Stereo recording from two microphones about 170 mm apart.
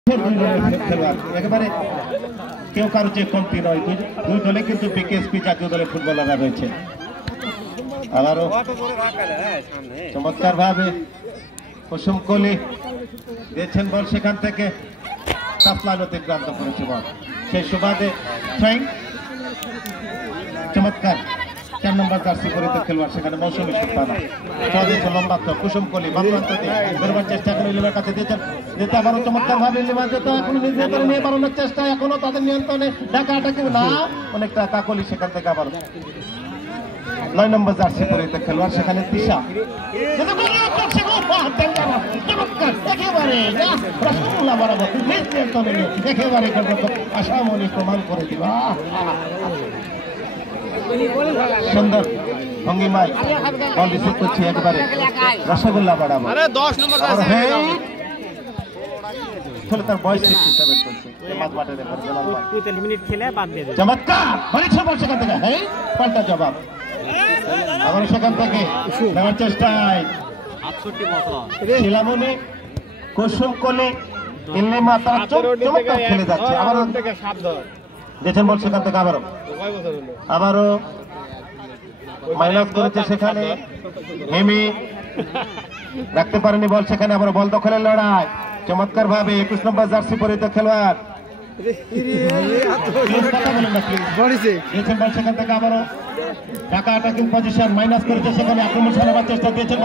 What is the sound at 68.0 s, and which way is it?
Speech, 45° left (ahead or behind).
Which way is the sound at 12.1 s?
30° left (ahead or behind).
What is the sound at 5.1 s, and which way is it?
A man's voice, 50° left (ahead or behind).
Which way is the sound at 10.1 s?
35° left (ahead or behind).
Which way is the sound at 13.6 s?
50° left (ahead or behind).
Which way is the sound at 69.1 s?
55° left (ahead or behind).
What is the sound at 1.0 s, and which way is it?
A man's voice, 60° left (ahead or behind).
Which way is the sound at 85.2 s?
5° right (ahead or behind).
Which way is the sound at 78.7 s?
35° right (ahead or behind).